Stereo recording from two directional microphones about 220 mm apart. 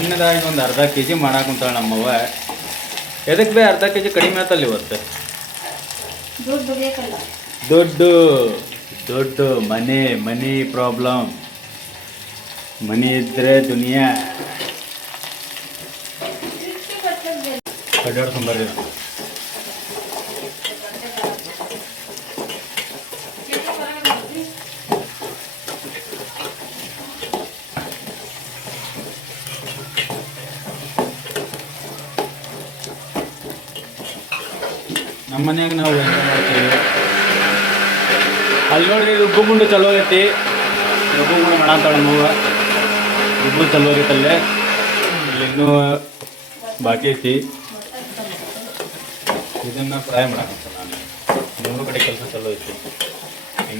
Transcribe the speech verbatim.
ಸಣ್ಣದಾಗಿ ಒಂದು ಅರ್ಧ ಕೆ ಜಿ ಮಾಡಾಕುಂತಾಳೆ ನಮ್ಮವ್ವ. ಎದಕ್ಕೆ ಬೇ ಅರ್ಧ ಕೆ ಜಿ ಕಡಿಮೆ ಆತಲ್ಲ ಇವತ್ತು? ದುಡ್ಡು ದುಡ್ಡು ಮನಿ ಮನಿ ಪ್ರಾಬ್ಲಮ್. ಮನಿ ಇದ್ರೆ ದುನಿಯಾ. ಅಡ್ಡಾಡ್ಕೊಂಬರ್ರಿ. ನಮ್ಮ ಮನ್ಯಾಗ ನಾವು ಹೆಂಗೆ ಮಾಡ್ತೀವಿ ಅಲ್ಲಿ ನೋಡ್ರಿ. ರುಬ್ಬು ಗುಂಡು ಚಲೋ ಐತಿ. ರುಬ್ಬು ಗುಂಡು ಮಾಡಾತಾಳ ನೋವ. ರುಬ್ಬು ಚಲೋ ಐತಲ್ಲೇ. ಇಲ್ಲಿ ಇನ್ನೂ ಬಾಕಿ ಐತಿ. ಇದನ್ನು ಫ್ರೈ ಮಾಡಾಕಂತ ನಾನು. ಮೂರು ಕಡೆ ಕೆಲಸ ಚಲೋ ಐತಿ.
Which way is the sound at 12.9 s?
15° left (ahead or behind).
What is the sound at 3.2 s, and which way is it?
Speech, 5° left (ahead or behind).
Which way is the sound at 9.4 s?
10° left (ahead or behind).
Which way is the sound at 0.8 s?
5° left (ahead or behind).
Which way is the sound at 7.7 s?
20° left (ahead or behind).